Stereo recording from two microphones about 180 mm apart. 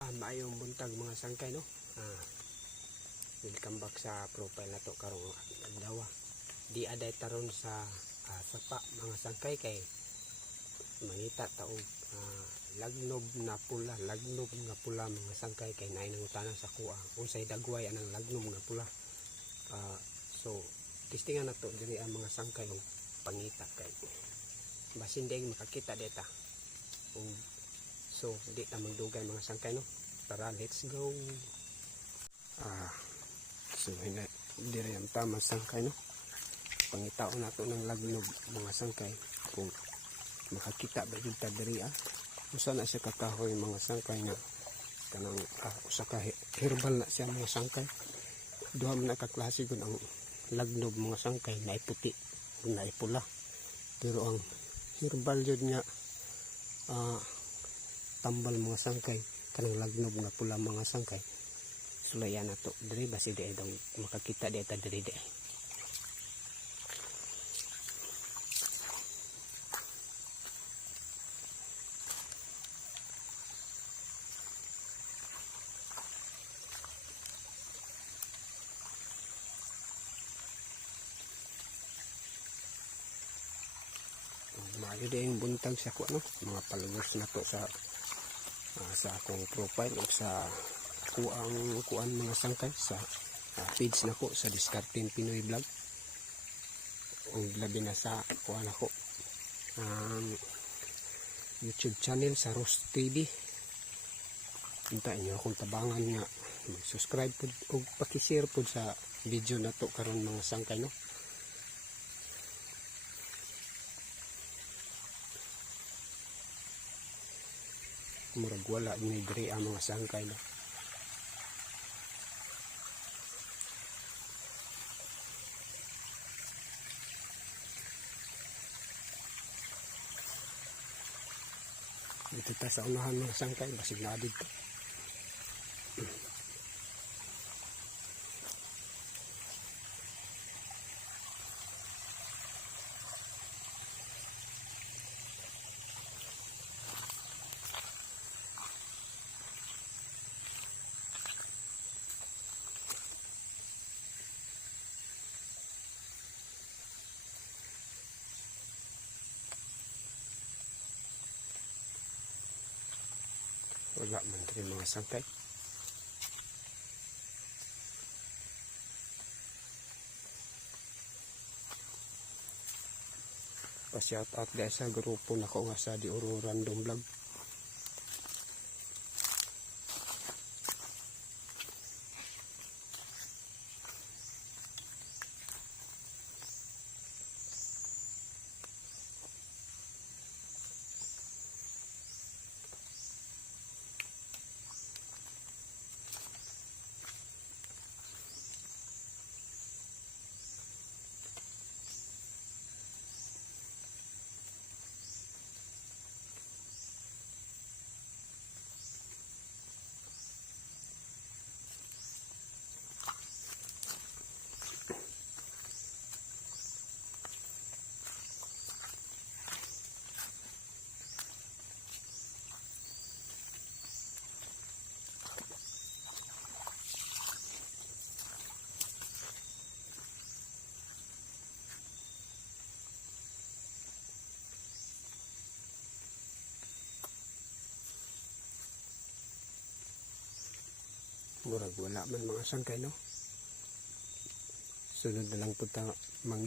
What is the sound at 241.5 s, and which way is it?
Speech, 5° left (ahead or behind).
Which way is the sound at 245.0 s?
10° left (ahead or behind).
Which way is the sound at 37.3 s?
Centre (ahead or behind).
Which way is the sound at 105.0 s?
Centre (ahead or behind).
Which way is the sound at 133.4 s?
Centre (ahead or behind).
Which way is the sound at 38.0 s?
15° left (ahead or behind).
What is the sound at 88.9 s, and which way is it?
Pour, 15° left (ahead or behind).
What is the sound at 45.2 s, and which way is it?
Speech, 10° left (ahead or behind).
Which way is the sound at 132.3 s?
10° left (ahead or behind).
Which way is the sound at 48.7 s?
10° left (ahead or behind).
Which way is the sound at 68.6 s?
25° left (ahead or behind).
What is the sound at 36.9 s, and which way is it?
Speech, 10° left (ahead or behind).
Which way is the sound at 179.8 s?
30° left (ahead or behind).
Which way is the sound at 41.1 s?
15° left (ahead or behind).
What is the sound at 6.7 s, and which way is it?
Speech, centre (ahead or behind).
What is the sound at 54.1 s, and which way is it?
Speech, 25° left (ahead or behind).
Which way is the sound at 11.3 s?
Centre (ahead or behind).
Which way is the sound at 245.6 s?
5° left (ahead or behind).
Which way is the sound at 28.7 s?
5° right (ahead or behind).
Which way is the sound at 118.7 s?
5° right (ahead or behind).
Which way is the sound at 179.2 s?
20° left (ahead or behind).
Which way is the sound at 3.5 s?
Centre (ahead or behind).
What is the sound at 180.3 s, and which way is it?
Walk, 15° left (ahead or behind).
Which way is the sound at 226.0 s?
25° left (ahead or behind).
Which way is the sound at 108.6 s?
Centre (ahead or behind).